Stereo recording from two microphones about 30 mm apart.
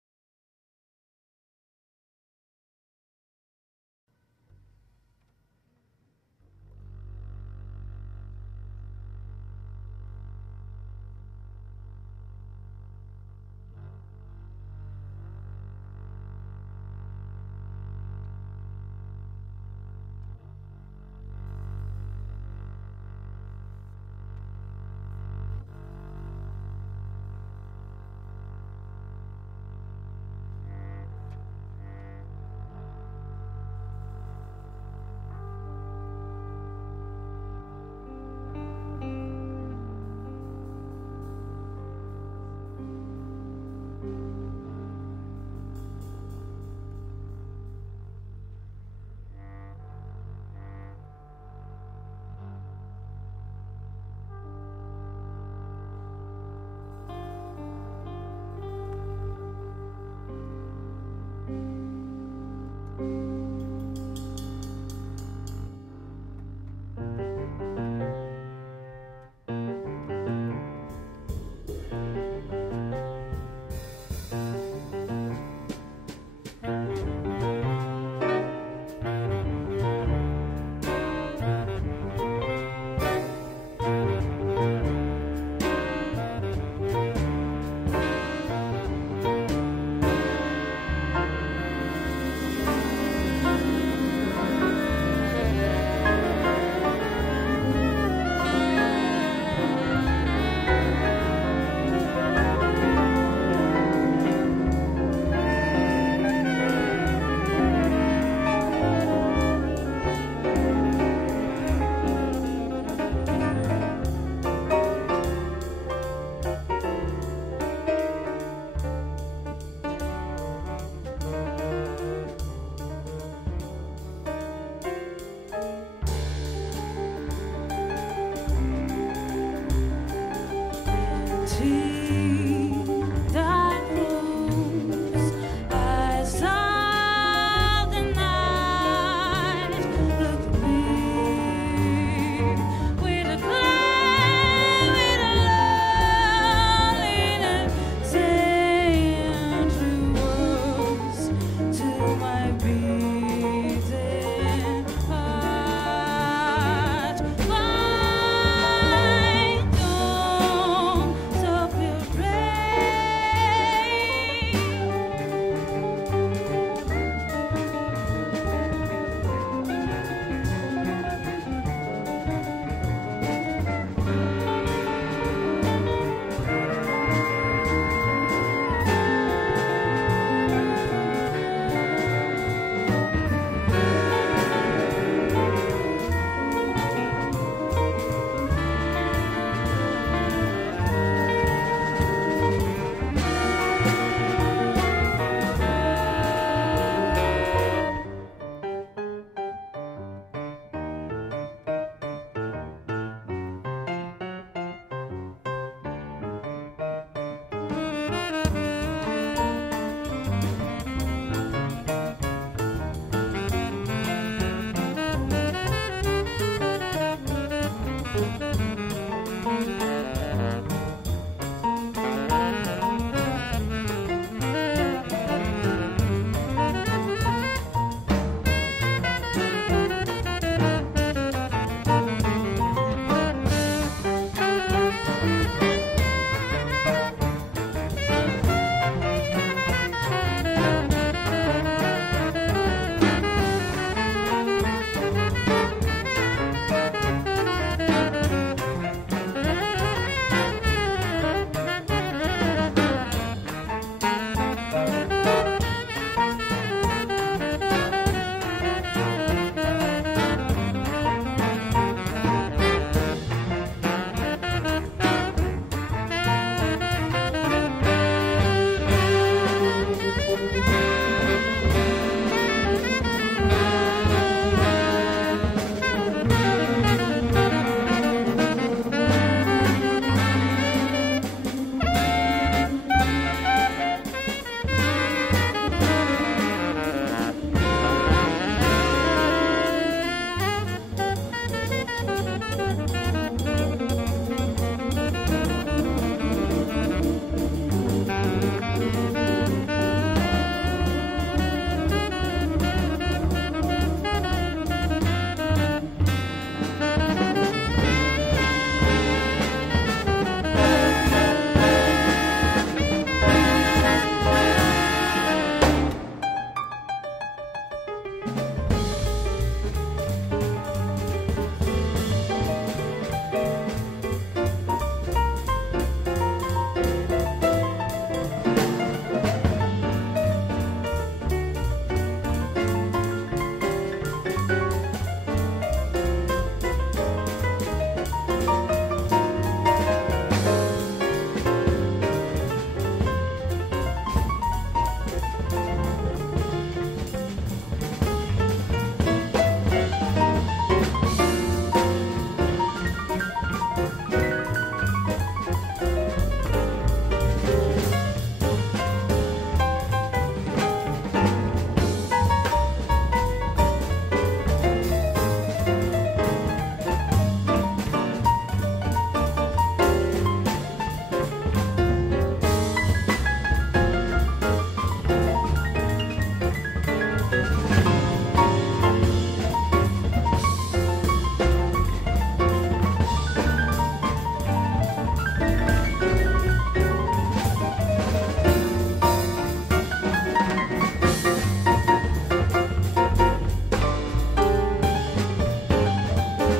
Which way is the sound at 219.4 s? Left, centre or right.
Left.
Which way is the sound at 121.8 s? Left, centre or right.
Left.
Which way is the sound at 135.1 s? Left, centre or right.
Centre.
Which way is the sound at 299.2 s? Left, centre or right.
Left.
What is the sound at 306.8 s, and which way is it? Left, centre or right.
Music, left.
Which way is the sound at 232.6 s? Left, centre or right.
Left.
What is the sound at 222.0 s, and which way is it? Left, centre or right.
Music, left.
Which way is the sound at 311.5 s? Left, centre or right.
Left.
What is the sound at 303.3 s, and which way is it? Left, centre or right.
Music, left.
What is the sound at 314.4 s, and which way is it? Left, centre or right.
Music, left.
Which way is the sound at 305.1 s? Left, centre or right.
Left.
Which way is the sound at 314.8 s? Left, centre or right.
Left.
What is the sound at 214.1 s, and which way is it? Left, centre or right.
Music, left.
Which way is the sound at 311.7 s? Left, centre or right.
Left.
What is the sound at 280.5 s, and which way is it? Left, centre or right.
Music, left.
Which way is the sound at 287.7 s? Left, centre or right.
Left.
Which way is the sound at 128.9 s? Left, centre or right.
Centre.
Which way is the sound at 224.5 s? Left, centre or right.
Left.